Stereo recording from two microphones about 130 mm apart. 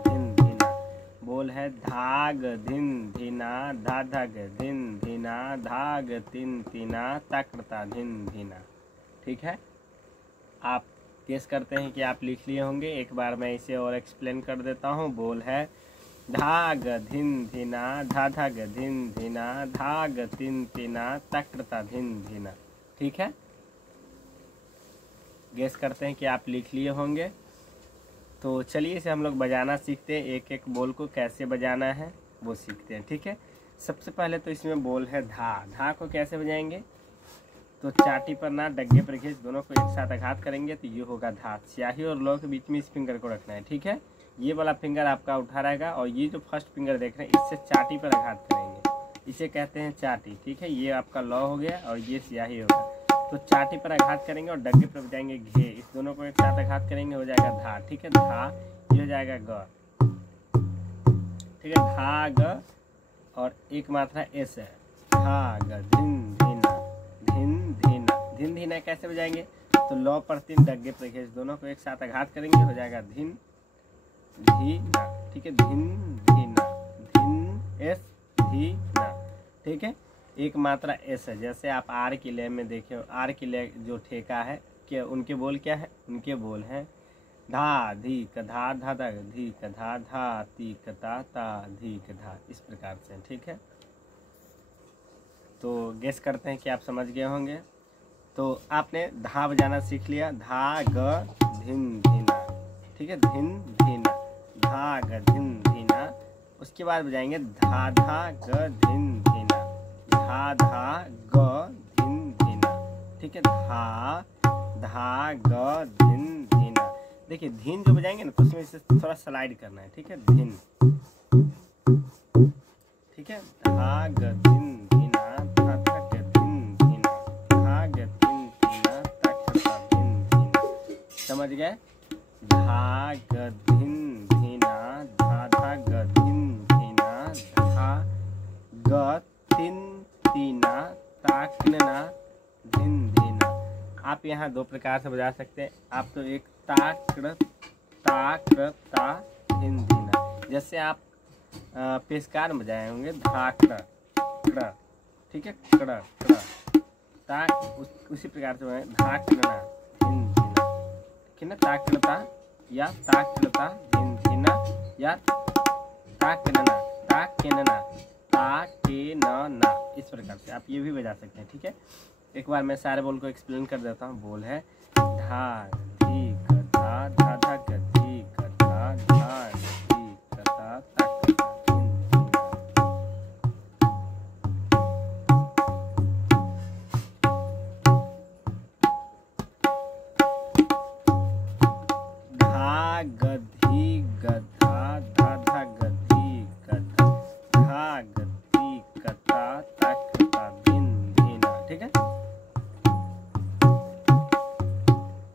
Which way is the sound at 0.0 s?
5° left (ahead or behind).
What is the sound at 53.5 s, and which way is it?
Speech, 5° right (ahead or behind).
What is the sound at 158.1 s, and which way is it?
Speech, 5° right (ahead or behind).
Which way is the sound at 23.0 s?
10° right (ahead or behind).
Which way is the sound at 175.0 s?
5° right (ahead or behind).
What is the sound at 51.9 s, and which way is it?
Music, 10° right (ahead or behind).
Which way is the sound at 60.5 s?
20° right (ahead or behind).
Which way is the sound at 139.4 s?
Centre (ahead or behind).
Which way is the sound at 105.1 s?
Centre (ahead or behind).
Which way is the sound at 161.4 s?
5° right (ahead or behind).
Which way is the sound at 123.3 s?
Centre (ahead or behind).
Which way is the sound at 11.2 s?
5° right (ahead or behind).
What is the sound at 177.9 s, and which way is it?
Tabla, centre (ahead or behind).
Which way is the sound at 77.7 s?
5° right (ahead or behind).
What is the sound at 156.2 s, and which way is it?
Music, 20° right (ahead or behind).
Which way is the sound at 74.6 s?
5° right (ahead or behind).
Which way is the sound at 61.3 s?
5° right (ahead or behind).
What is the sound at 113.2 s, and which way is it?
Speech, centre (ahead or behind).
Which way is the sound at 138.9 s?
5° right (ahead or behind).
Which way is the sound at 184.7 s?
5° left (ahead or behind).